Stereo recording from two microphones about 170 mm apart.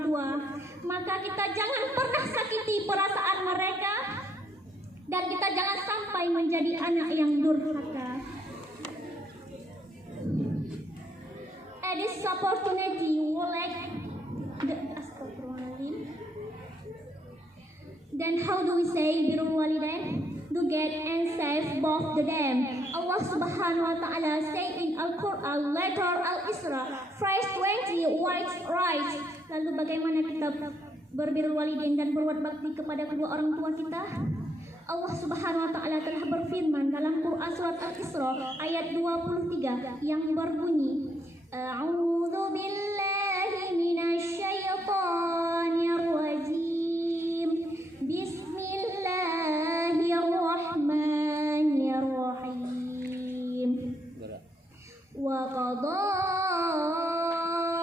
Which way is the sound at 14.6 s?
15° right (ahead or behind).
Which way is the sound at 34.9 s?
15° right (ahead or behind).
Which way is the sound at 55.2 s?
15° right (ahead or behind).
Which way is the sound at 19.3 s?
15° right (ahead or behind).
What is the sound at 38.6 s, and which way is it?
A woman's voice, 15° right (ahead or behind).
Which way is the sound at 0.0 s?
15° right (ahead or behind).